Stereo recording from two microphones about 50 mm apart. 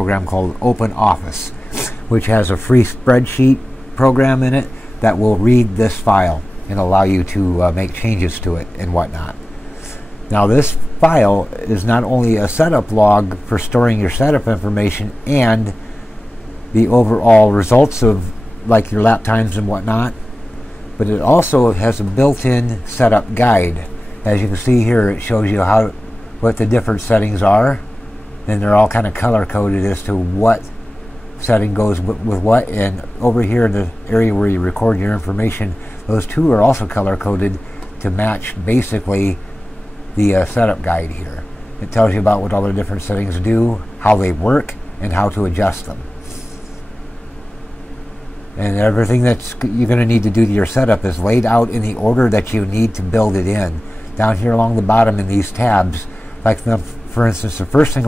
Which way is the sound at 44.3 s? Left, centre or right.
Left.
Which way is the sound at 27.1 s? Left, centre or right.
Left.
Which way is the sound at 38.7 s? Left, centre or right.
Left.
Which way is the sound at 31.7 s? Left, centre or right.
Left.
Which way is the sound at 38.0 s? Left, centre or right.
Left.